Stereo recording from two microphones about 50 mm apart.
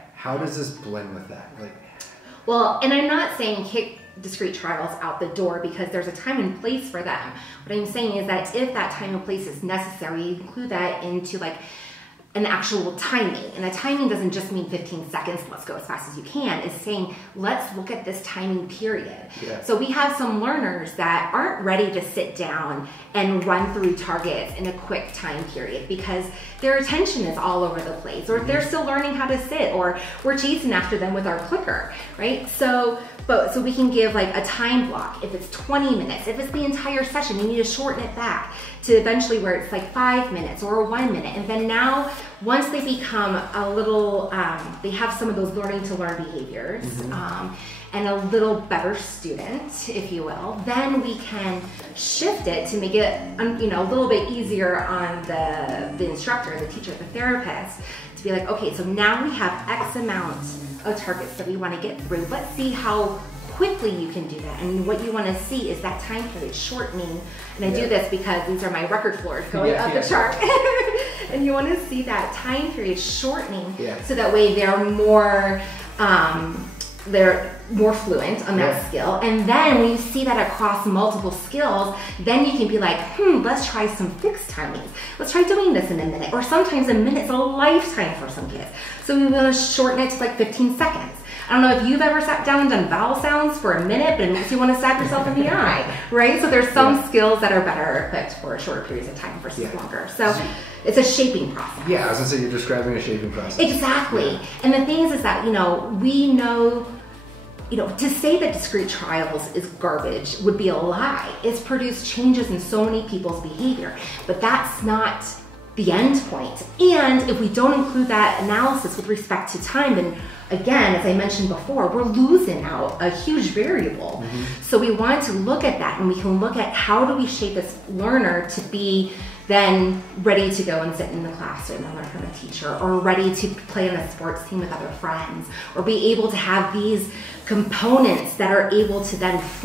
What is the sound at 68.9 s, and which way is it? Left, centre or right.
Speech, centre.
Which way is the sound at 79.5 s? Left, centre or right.
Left.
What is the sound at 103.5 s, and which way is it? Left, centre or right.
A woman's voice, left.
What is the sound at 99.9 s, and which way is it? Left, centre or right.
A woman's voice, left.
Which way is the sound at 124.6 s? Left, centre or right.
Left.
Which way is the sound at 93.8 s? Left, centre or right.
Centre.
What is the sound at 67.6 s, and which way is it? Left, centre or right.
Speech, left.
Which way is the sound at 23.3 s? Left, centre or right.
Left.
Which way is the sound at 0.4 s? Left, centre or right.
Right.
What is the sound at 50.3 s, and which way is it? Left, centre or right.
Speech, centre.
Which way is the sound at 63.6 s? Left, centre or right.
Left.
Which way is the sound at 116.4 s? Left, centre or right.
Left.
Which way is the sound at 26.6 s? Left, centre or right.
Centre.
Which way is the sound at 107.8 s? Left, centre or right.
Left.